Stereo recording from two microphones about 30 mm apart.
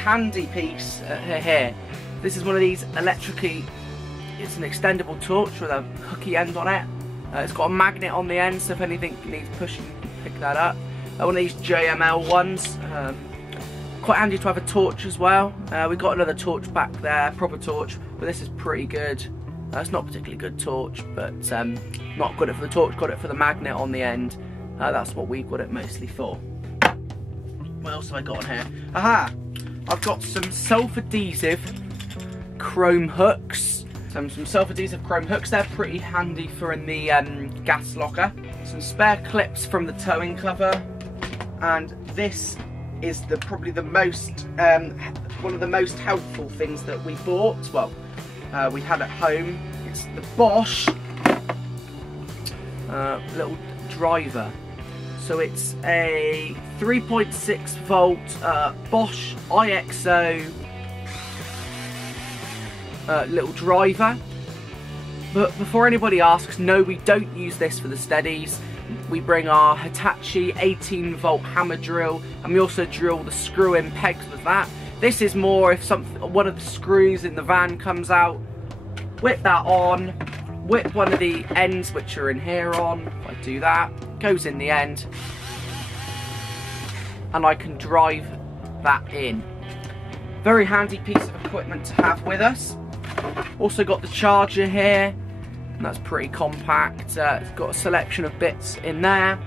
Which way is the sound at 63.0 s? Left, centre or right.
Centre.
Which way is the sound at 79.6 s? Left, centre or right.
Centre.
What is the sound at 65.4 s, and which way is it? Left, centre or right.
Speech, centre.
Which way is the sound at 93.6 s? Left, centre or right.
Centre.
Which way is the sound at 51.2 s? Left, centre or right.
Centre.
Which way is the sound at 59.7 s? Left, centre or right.
Centre.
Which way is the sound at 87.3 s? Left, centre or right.
Centre.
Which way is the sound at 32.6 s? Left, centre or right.
Centre.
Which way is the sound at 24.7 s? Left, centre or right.
Left.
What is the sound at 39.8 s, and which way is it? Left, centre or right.
Speech, centre.